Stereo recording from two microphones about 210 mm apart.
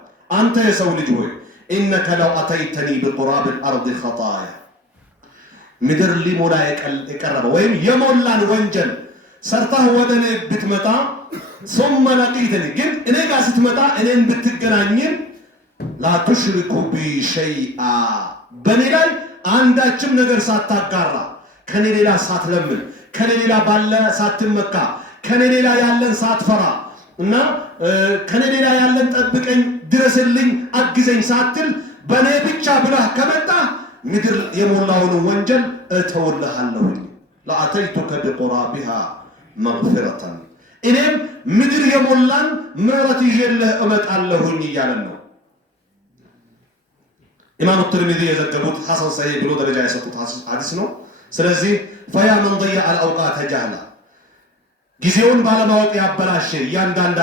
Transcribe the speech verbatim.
አንተ የሰው ልጅ ሆይ ኢነከ ለው አተይተኒ ቢቁራብ الارض خطايا ምድር ሊሞላ የቀረበ ወይም የሞላን ወንጀል ሰርተህ ወደኔ ብትመጣ ثم لقيتني ግን እኔ ጋር ስትመጣ እኔን ብትገናኝ لا تشرك بي شيئا በኔ ላይ አንዳችም ነገር ሳታጋራ ከኔ ሌላ ሳትለምን ከኔ ሌላ ባለ ሳትመካ ከኔ ሌላ ያለን ሳትፈራ እና ከኔ ሌላ ያለን ጠብቀኝ ድረስልኝ አግዘኝ ሳትል በኔ ብቻ ብለህ ከመጣ ምድር የሞላውን ወንጀል እተወልሃለሁ لأتيتك بقرابها مغفرة እኔም ምድር የሞላን ምሕረት ይዤልህ እመጣለሁኝ እያለ ነው ኢማሙ الترمذي የዘገቡት ሐሰን ሰሂህ ብሎ ደረጃ የሰጡት ሐዲስ ነው ስለዚህ فيا من ضيع الأوقات جهلا ጊዜውን ባለማወቅ ያበላሸ ያንዳንዳ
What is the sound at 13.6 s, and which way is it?
A man's voice, 40° right (ahead or behind).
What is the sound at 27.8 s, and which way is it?
Music, 40° right (ahead or behind).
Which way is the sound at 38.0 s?
40° right (ahead or behind).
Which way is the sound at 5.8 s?
40° right (ahead or behind).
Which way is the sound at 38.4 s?
40° right (ahead or behind).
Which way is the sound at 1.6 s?
40° right (ahead or behind).